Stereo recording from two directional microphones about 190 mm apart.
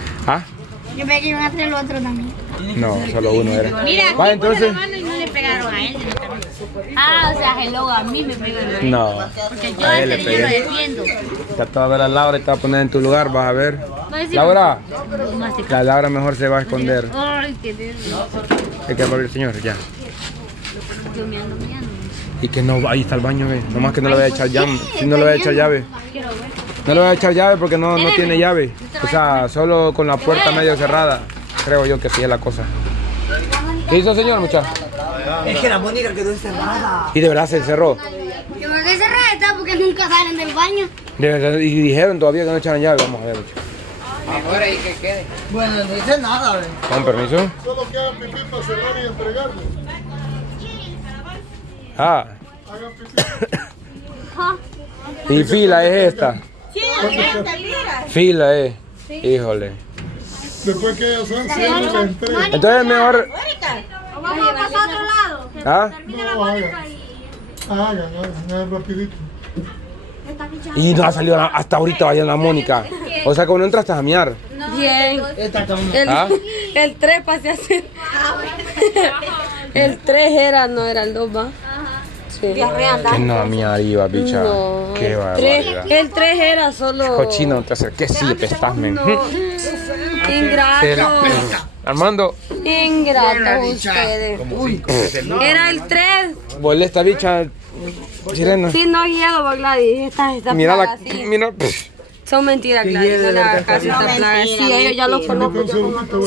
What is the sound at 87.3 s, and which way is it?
Speech, 20° left (ahead or behind).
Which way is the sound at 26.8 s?
20° left (ahead or behind).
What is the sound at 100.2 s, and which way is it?
Speech, 10° right (ahead or behind).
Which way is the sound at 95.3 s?
50° right (ahead or behind).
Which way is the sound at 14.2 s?
25° left (ahead or behind).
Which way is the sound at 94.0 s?
15° left (ahead or behind).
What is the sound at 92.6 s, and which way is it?
A woman's voice, 30° left (ahead or behind).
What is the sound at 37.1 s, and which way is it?
Speech, 15° left (ahead or behind).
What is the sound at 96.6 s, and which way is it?
Speech, 25° left (ahead or behind).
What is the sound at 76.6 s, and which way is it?
A woman's voice, 40° left (ahead or behind).